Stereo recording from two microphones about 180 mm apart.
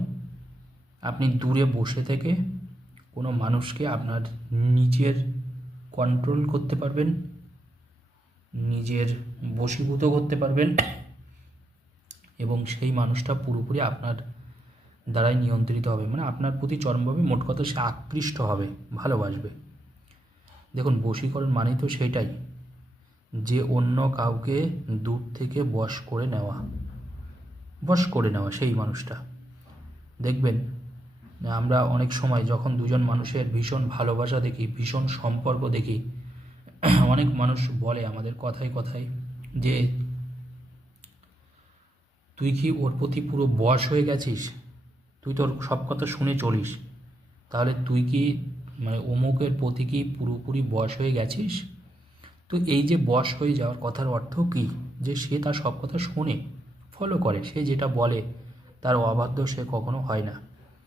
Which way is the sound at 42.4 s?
35° right (ahead or behind).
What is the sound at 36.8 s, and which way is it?
A man's voice, 35° right (ahead or behind).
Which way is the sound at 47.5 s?
25° right (ahead or behind).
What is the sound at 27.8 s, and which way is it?
Speech, 20° right (ahead or behind).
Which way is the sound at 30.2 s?
20° right (ahead or behind).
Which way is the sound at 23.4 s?
25° right (ahead or behind).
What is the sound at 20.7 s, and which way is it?
Speech, 30° right (ahead or behind).